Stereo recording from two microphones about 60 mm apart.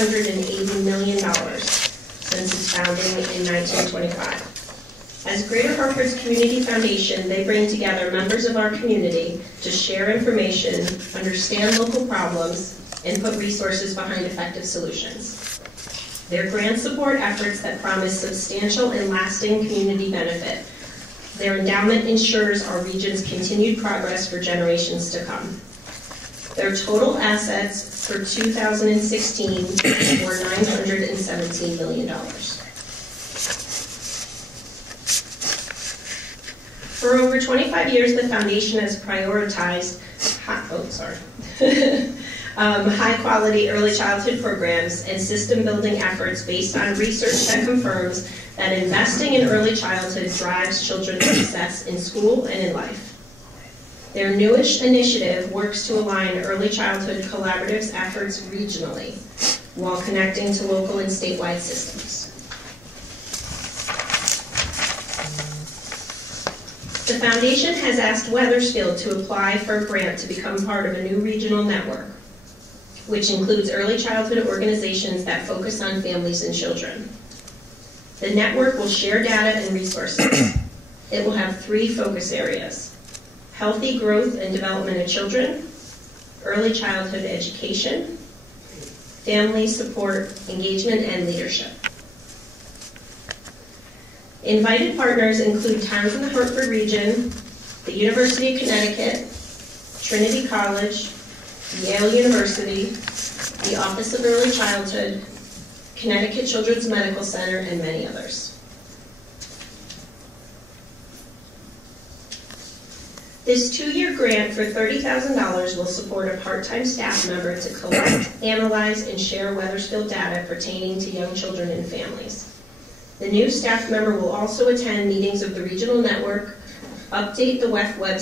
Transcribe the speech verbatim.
one hundred eighty million dollars since its founding in nineteen twenty-five. As Greater Hartford's Community Foundation, they bring together members of our community to share information, understand local problems, and put resources behind effective solutions. Their grant support efforts that promise substantial and lasting community benefit. Their endowment ensures our region's continued progress for generations to come. Their total assets for two thousand sixteen were nine hundred seventeen million dollars. For over twenty-five years, the foundation has prioritized high, oh, sorry, um, high-quality early childhood programs and system-building efforts based on research that confirms that investing in early childhood drives children's success in school and in life. Their newish initiative works to align early childhood collaboratives' efforts regionally while connecting to local and statewide systems. The foundation has asked Wethersfield to apply for a grant to become part of a new regional network, which includes early childhood organizations that focus on families and children. The network will share data and resources. It will have three focus areas: healthy growth and development of children, early childhood education, family support, engagement, and leadership. Invited partners include towns in the Hartford region, the University of Connecticut, Trinity College, Yale University, the Office of Early Childhood, Connecticut Children's Medical Center, and many others. This two-year grant for thirty thousand dollars will support a part-time staff member to collect, analyze, and share Wethersfield data pertaining to young children and families. The new staff member will also attend meetings of the regional network, update the W E F website,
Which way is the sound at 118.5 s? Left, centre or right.
Centre.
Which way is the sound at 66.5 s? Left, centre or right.
Left.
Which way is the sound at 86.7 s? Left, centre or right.
Centre.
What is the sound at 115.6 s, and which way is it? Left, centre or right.
Speech, centre.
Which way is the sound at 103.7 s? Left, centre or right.
Centre.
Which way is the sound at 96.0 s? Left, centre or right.
Centre.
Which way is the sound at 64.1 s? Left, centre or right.
Left.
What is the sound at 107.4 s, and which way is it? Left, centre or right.
Speech, centre.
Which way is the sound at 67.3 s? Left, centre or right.
Centre.